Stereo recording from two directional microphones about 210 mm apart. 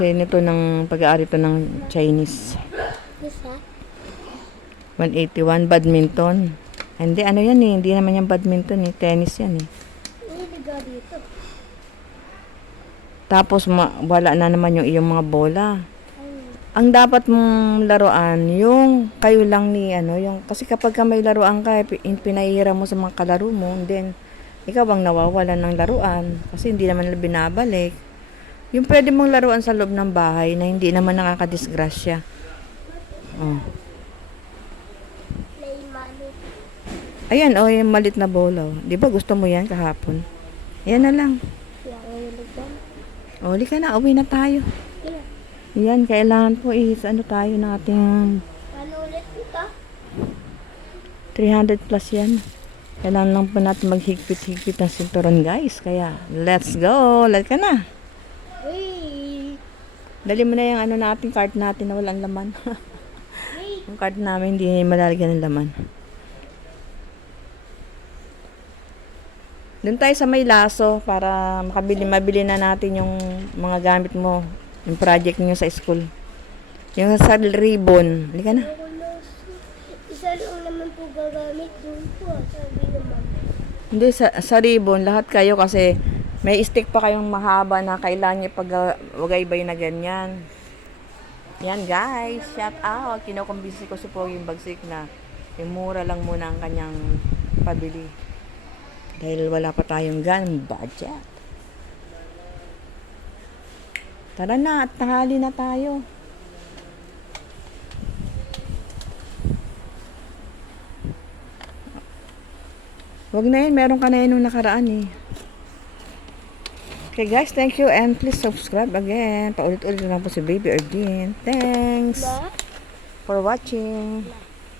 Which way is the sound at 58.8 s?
20° right (ahead or behind).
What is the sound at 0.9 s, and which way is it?
Speech, 35° left (ahead or behind).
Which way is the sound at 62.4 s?
20° left (ahead or behind).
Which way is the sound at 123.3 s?
20° left (ahead or behind).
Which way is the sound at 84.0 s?
50° left (ahead or behind).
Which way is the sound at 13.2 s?
40° left (ahead or behind).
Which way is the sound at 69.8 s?
45° left (ahead or behind).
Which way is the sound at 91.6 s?
15° left (ahead or behind).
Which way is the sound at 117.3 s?
35° left (ahead or behind).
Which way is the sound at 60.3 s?
35° left (ahead or behind).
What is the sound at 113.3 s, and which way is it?
Speech, 50° left (ahead or behind).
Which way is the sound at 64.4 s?
30° left (ahead or behind).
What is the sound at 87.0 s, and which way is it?
A woman's voice, 30° left (ahead or behind).